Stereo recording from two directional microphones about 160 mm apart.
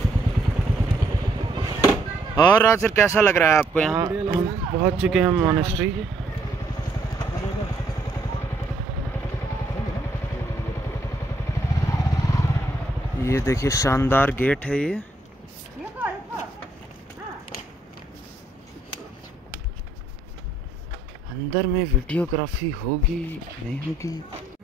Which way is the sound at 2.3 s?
20° left (ahead or behind).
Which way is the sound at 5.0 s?
5° right (ahead or behind).